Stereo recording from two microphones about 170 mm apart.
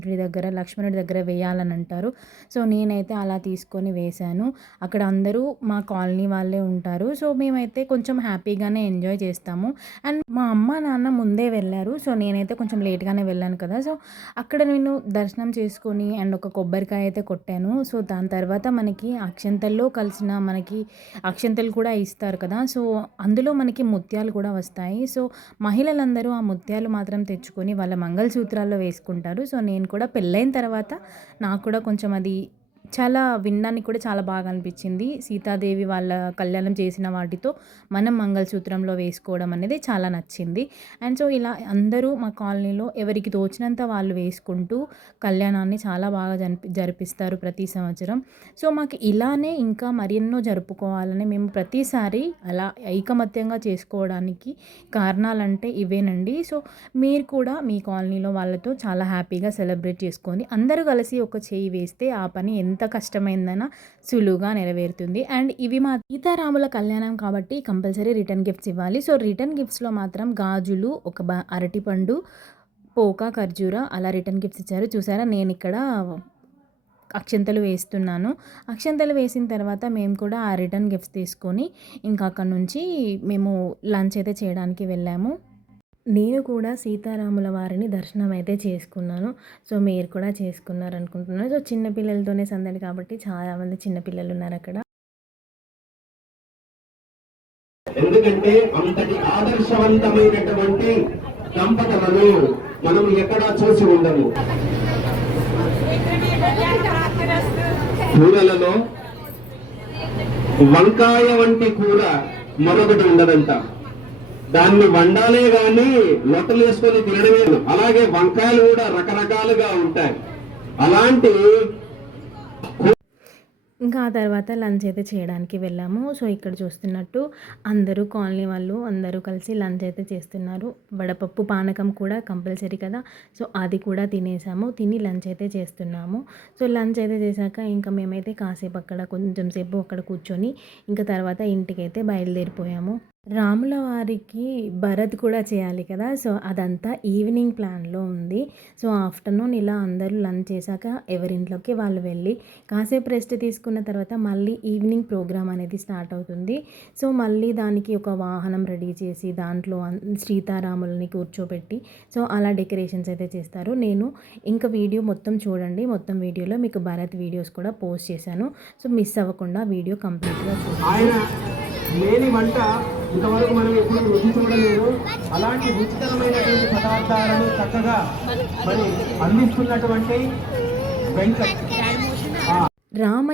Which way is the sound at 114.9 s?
45° left (ahead or behind).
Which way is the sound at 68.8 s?
20° right (ahead or behind).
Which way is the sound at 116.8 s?
45° left (ahead or behind).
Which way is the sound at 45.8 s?
20° right (ahead or behind).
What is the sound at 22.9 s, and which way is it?
A woman's voice, 20° right (ahead or behind).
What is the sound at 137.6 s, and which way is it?
Speech, 10° right (ahead or behind).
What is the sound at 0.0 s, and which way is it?
Speech, 15° right (ahead or behind).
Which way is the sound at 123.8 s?
15° right (ahead or behind).